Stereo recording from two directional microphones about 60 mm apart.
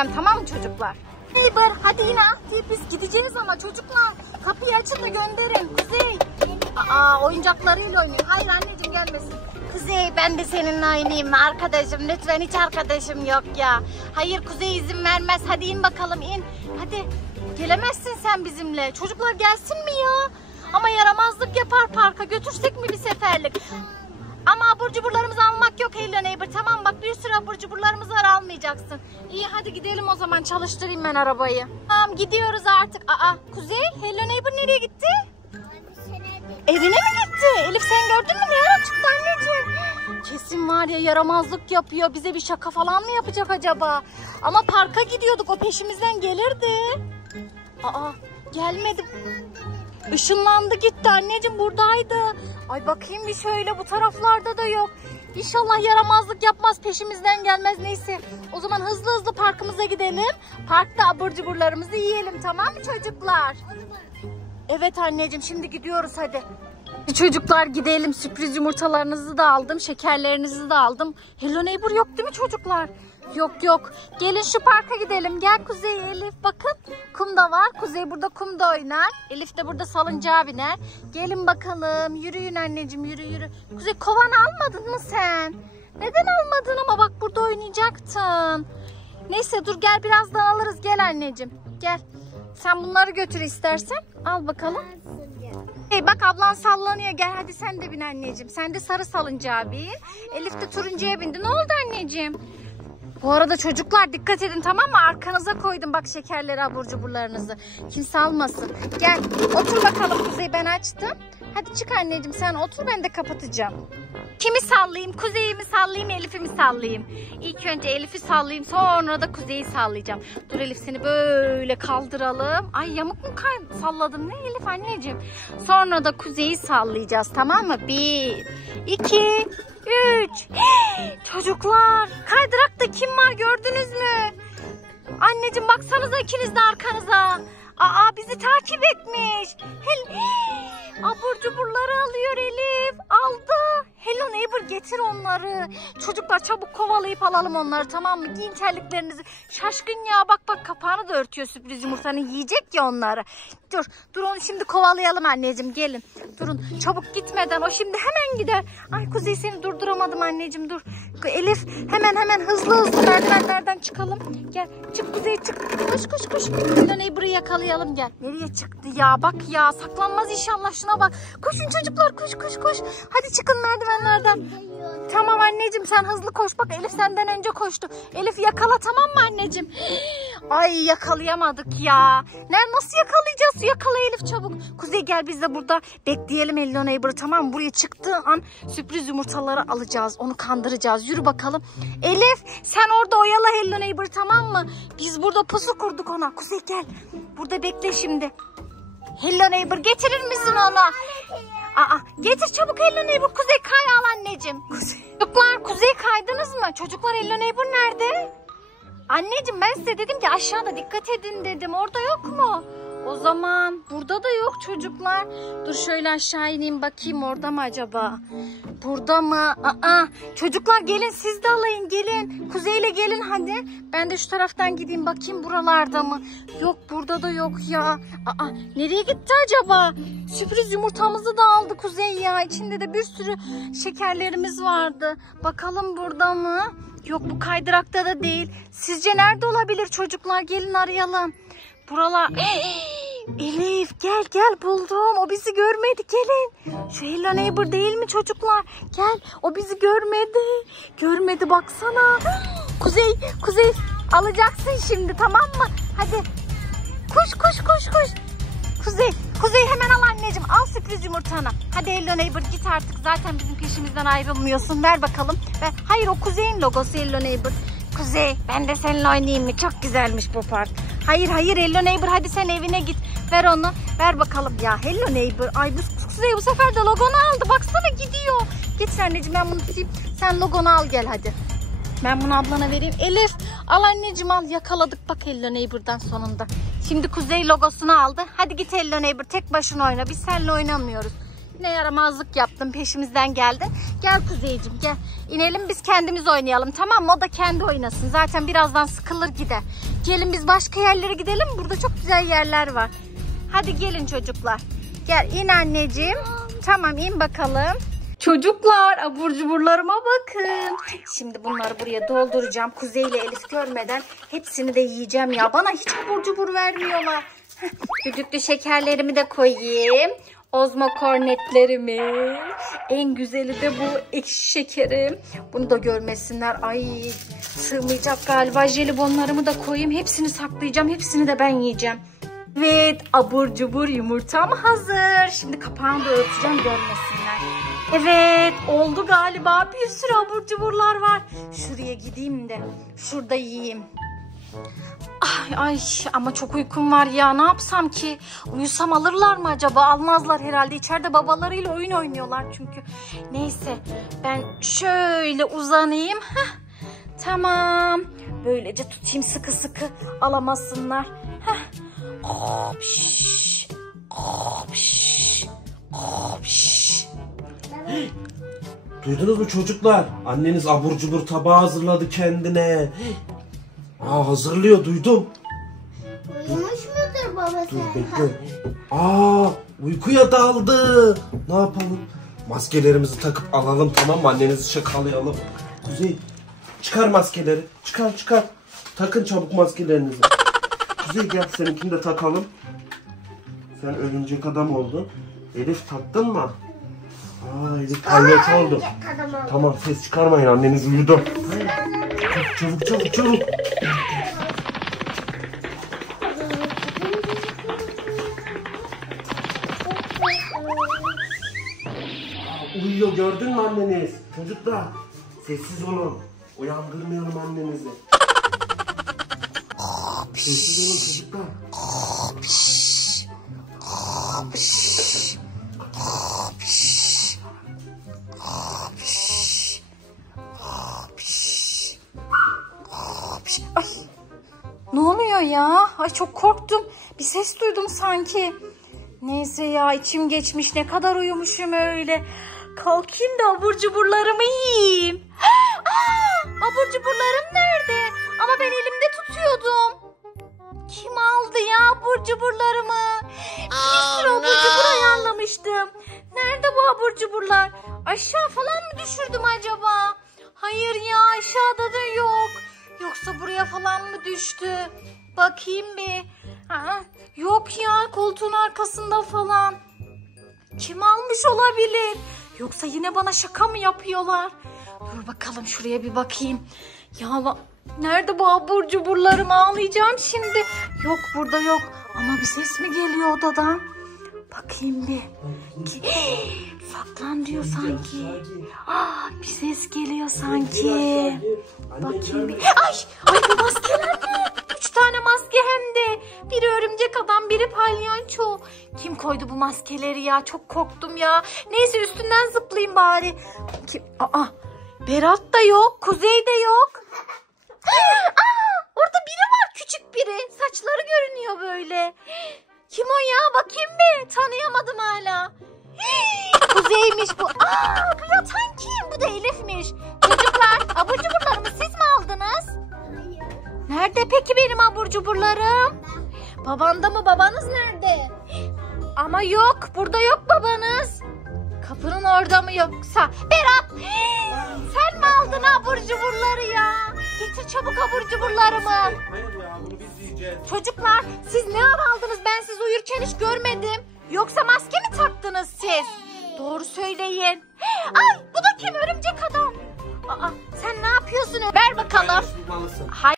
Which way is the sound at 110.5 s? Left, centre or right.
Left.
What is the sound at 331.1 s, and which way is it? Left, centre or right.
Speech, left.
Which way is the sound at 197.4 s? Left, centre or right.
Left.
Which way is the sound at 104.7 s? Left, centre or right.
Left.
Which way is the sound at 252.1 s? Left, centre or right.
Centre.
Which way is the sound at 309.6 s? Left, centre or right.
Left.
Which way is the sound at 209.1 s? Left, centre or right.
Left.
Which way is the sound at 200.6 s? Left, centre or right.
Left.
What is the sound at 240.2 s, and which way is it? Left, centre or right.
Speech, left.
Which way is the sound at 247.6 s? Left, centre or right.
Left.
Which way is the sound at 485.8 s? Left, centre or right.
Left.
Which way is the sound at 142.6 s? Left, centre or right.
Left.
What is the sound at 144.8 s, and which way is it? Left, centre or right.
A woman's voice, left.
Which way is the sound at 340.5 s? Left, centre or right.
Left.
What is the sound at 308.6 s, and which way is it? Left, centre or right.
Speech, centre.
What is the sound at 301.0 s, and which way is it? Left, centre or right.
Speech, left.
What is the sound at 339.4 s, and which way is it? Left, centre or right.
A woman's voice, centre.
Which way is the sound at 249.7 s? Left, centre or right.
Left.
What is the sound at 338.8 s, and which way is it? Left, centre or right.
Music, left.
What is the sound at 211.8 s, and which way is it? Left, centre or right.
Speech, centre.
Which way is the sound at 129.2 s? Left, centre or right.
Left.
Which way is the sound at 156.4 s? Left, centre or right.
Left.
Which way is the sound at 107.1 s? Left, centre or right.
Left.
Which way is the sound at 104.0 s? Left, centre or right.
Left.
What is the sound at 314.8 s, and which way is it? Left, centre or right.
A woman's voice, left.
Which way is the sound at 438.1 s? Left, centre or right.
Left.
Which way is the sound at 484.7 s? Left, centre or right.
Left.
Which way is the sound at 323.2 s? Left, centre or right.
Left.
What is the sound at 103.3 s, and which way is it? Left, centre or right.
Speech, left.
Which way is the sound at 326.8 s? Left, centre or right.
Left.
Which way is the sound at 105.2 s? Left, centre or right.
Left.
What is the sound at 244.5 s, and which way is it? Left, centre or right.
Speech, left.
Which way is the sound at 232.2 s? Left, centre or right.
Left.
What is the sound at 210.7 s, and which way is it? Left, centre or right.
Speech, centre.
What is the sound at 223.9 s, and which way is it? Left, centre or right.
Speech, left.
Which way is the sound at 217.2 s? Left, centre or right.
Left.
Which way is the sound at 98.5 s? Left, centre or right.
Left.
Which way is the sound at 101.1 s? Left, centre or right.
Left.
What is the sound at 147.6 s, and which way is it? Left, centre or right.
Speech, left.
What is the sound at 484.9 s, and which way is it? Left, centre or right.
Speech, left.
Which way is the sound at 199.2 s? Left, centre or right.
Left.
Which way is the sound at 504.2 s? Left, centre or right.
Left.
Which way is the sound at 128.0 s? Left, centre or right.
Left.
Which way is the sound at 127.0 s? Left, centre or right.
Left.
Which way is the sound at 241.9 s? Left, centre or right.
Left.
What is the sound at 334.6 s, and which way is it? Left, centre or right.
Music, left.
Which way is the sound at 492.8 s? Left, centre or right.
Centre.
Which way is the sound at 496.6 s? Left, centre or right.
Centre.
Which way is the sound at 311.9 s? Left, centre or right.
Left.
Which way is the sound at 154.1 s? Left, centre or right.
Left.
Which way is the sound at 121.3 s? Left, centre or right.
Left.